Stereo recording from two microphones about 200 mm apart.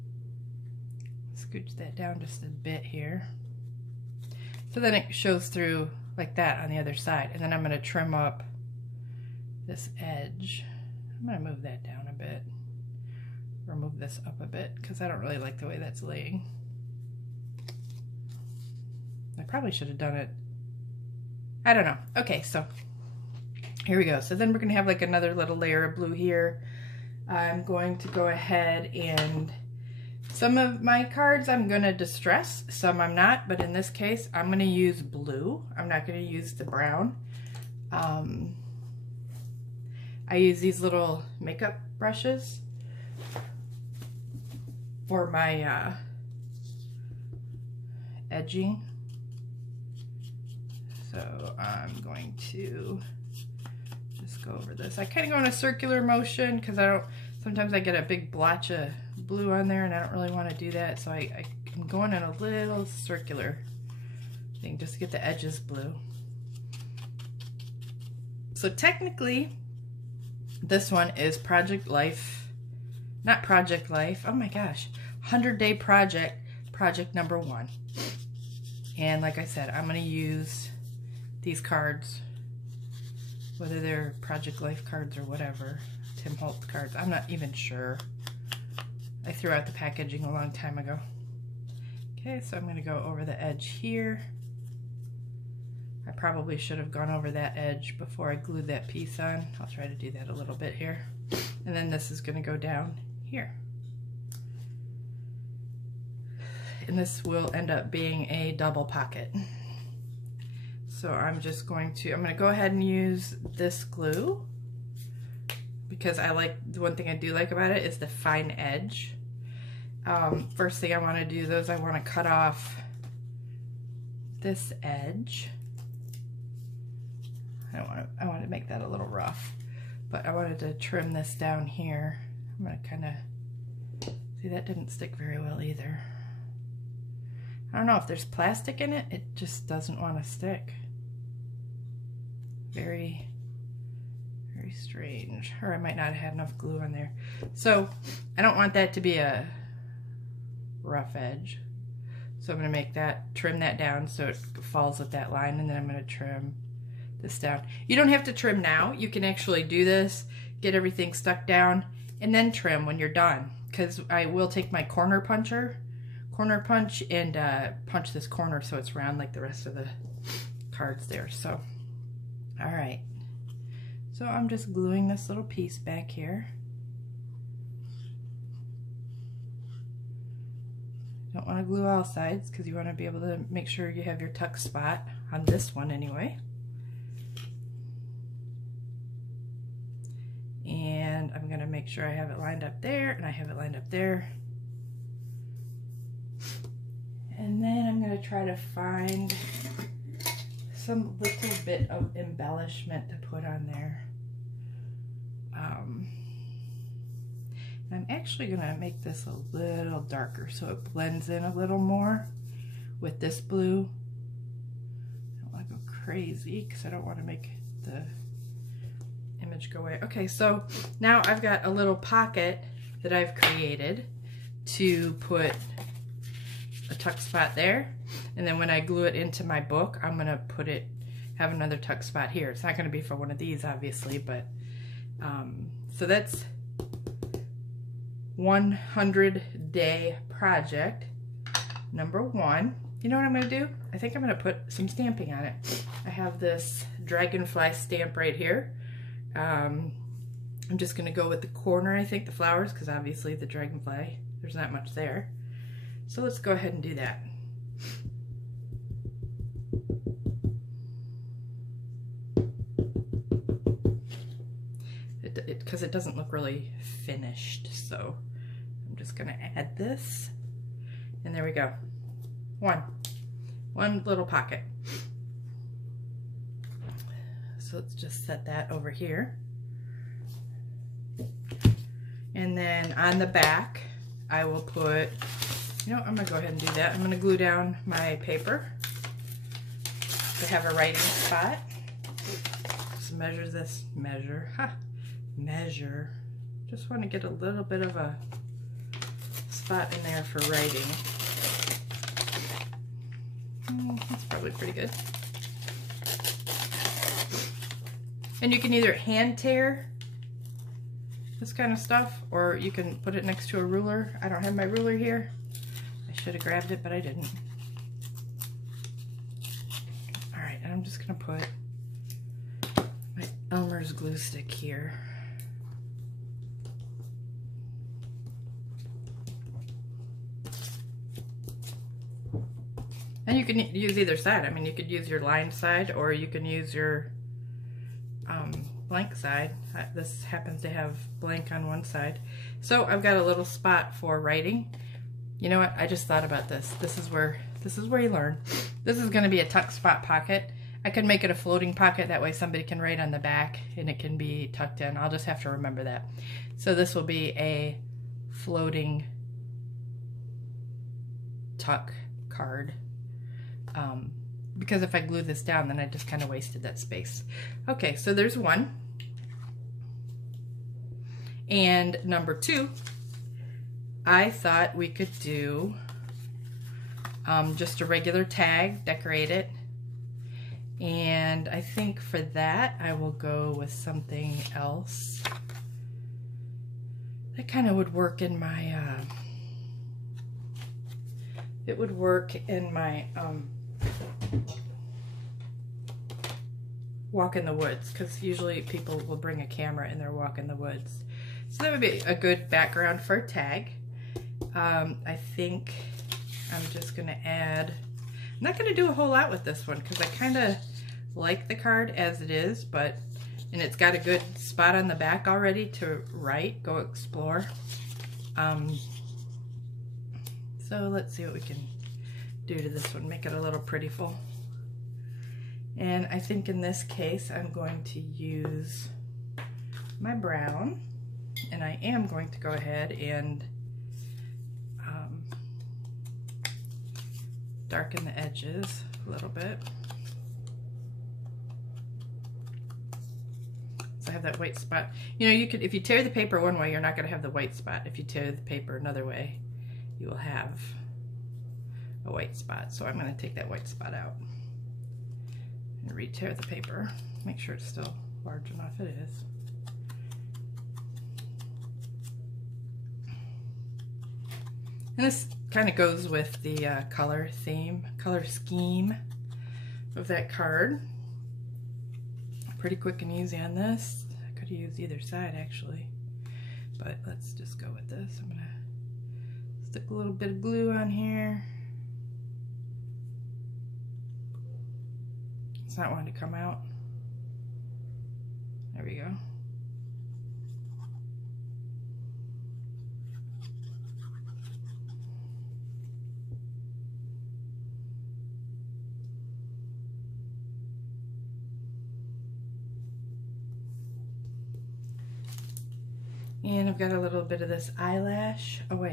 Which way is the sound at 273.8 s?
55° left (ahead or behind).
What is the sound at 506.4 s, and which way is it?
Speech, 55° left (ahead or behind).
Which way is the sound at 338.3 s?
60° left (ahead or behind).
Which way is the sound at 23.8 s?
50° left (ahead or behind).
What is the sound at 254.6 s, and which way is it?
Speech, 60° left (ahead or behind).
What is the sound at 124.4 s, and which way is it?
Speech, 50° left (ahead or behind).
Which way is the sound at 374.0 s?
55° left (ahead or behind).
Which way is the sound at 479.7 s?
50° left (ahead or behind).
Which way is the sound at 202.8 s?
50° left (ahead or behind).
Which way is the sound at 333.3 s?
50° left (ahead or behind).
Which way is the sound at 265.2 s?
55° left (ahead or behind).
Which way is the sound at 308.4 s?
55° left (ahead or behind).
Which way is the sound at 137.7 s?
50° left (ahead or behind).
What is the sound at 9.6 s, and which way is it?
Speech, 45° left (ahead or behind).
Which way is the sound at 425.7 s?
55° left (ahead or behind).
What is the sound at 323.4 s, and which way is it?
Music, 60° left (ahead or behind).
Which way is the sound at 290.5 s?
55° left (ahead or behind).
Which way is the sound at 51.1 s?
50° left (ahead or behind).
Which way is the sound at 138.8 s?
45° left (ahead or behind).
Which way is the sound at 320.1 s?
55° left (ahead or behind).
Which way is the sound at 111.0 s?
55° left (ahead or behind).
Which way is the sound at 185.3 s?
55° left (ahead or behind).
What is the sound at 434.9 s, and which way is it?
Music, 50° left (ahead or behind).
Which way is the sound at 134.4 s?
50° left (ahead or behind).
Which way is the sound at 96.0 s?
50° left (ahead or behind).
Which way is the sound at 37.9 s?
50° left (ahead or behind).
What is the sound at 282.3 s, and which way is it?
Speech, 55° left (ahead or behind).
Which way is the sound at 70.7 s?
50° left (ahead or behind).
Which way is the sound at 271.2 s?
60° left (ahead or behind).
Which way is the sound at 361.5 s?
50° left (ahead or behind).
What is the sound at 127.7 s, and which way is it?
Speech, 50° left (ahead or behind).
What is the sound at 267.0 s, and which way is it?
Speech, 55° left (ahead or behind).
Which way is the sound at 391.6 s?
55° left (ahead or behind).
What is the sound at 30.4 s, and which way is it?
Speech, 50° left (ahead or behind).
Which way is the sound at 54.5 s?
50° left (ahead or behind).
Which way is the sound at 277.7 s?
50° left (ahead or behind).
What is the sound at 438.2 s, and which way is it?
Speech, 55° left (ahead or behind).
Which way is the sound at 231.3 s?
50° left (ahead or behind).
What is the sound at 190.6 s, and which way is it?
Speech, 50° left (ahead or behind).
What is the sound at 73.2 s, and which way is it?
Speech, 50° left (ahead or behind).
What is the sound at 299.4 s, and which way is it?
Shuffling cards, 55° left (ahead or behind).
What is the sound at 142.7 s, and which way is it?
Speech, 50° left (ahead or behind).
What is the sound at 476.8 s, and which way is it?
Speech, 50° left (ahead or behind).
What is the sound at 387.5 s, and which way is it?
Speech, 50° left (ahead or behind).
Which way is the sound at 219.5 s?
60° left (ahead or behind).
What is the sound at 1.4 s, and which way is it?
Speech, 45° left (ahead or behind).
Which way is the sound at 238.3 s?
55° left (ahead or behind).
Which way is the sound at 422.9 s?
55° left (ahead or behind).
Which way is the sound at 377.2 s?
50° left (ahead or behind).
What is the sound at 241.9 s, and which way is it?
Speech, 55° left (ahead or behind).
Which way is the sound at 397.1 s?
55° left (ahead or behind).